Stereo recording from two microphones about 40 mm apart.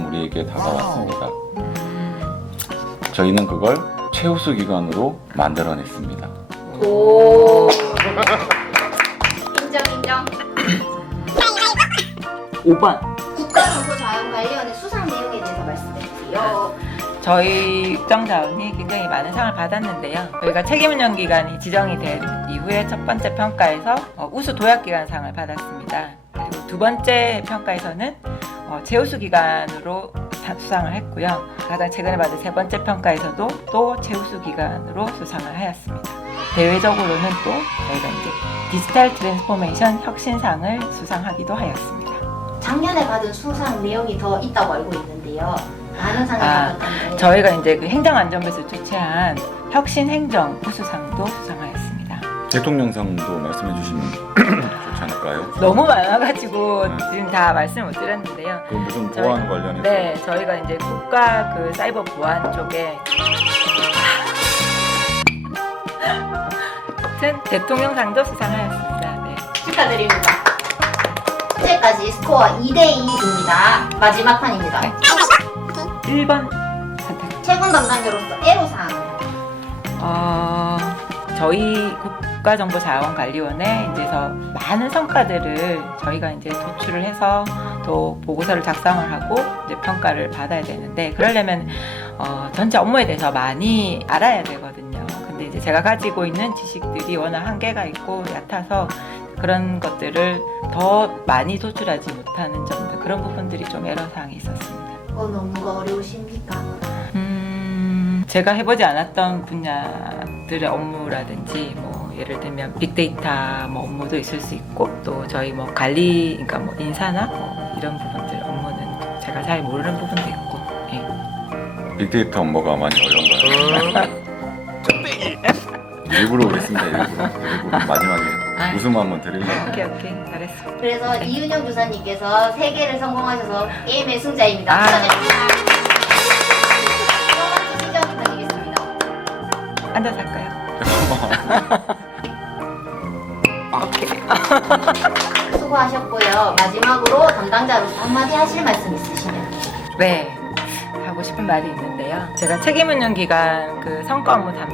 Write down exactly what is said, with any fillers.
우리에게 다가왔습니다. 저희는 그걸 최우수 기관으로 만들어냈습니다. 오. 인정 인정. 오 번. 국가정보자원관리원의 수상 내용에 대해서 말씀해주세요. 저희 국정자원이 굉장히 많은 상을 받았는데요. 저희가 책임운영기관이 지정이 된 이후에 첫 번째 평가에서 우수 도약기관상을 받았습니다. 그리고 두 번째 평가에서는 최우수 기관으로 수상을 했고요. 가장 최근에 받은 세 번째 평가에서도 또 최우수 기관으로 수상을 하였습니다. 대외적으로는 또 저희가 이제 디지털 트랜스포메이션 혁신상을 수상하기도 하였습니다. 작년에 받은 수상 내용이 더 있다고 알고 있는데요. 많은 상을 아, 받았던데. 저희가 이제 그 행정안전부에서 주최한 혁신행정 우수상도 수상하였습니다. 대통령상도 말씀해 주시면 좋지 않을까요? 너무 많아가지고 네. 지금 다 말씀 못 드렸는데요. 그 무슨 보안 저희, 관련해서? 네, 저희가 이제 국가 그 사이버 보안 쪽에 대통령상도 수상하였습니다. 네. 축하드립니다. 현재까지 스코어 이 대 이입니다. 마지막 판입니다. 네. 일 번 선택. 채권 담당자로서 애로사항. 어, 저희 국가정보자원관리원에 이제서 많은 성과들을 저희가 이제 도출을 해서 또 보고서를 작성을 하고 이제 평가를 받아야 되는데 그러려면 어, 전체 업무에 대해서 많이 알아야 되거든요. 근데 이제 제가 가지고 있는 지식들이 워낙 한계가 있고 얕아서 그런 것들을 더 많이 도출하지 못하는 점들, 그런 부분들이 좀 애로사항이 있었습니다. 어느 업무가 어려우십니까? 음, 제가 해보지 않았던 분야들의 업무라든지 뭐 예를 들면 빅데이터 뭐 업무도 있을 수 있고 또 저희 뭐 관리, 그러니까 뭐 인사나 뭐 이런 부분들 업무는 제가 잘 모르는 부분도 있고. 예. 빅데이터 업무가 많이 어려운가요? 일부러 그랬습니다. 일부러, 일부러 마지막에 아, 웃음 한번 드리려고. 오케이 오케이 잘했어. 그래서 네. 이윤영 조사님께서 세 개를 성공하셔서 게임의 승자입니다. 아. 축하드립니다. 시정 부탁드리겠습니다. 앉아서 할까요? 오케이. 수고하셨고요. 마지막으로 담당자로서 한마디 하실 말씀 있으시면. 네. 하고 싶은 말이 있는데요. 제가 책임운영기관 그 성과 업무 담당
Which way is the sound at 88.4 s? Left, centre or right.
Left.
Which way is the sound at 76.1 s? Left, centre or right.
Left.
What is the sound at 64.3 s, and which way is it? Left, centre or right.
Music, centre.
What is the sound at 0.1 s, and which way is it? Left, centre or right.
Speech, right.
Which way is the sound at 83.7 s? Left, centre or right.
Left.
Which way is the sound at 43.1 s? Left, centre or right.
Left.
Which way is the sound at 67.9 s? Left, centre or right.
Left.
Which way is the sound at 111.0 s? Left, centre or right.
Left.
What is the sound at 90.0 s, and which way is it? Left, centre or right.
Speech, left.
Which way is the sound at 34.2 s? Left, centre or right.
Left.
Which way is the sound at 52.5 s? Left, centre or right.
Right.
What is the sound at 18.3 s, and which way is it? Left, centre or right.
Speech, left.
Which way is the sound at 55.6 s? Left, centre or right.
Left.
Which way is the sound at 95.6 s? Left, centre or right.
Left.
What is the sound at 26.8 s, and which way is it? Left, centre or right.
Music, left.